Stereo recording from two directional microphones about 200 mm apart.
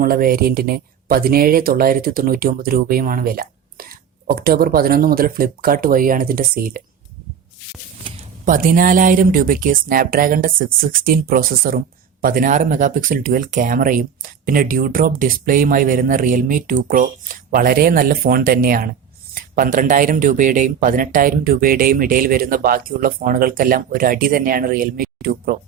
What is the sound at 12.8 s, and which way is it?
Speech, 45° right (ahead or behind).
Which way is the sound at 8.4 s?
45° right (ahead or behind).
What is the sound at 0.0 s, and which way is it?
Speech, 45° right (ahead or behind).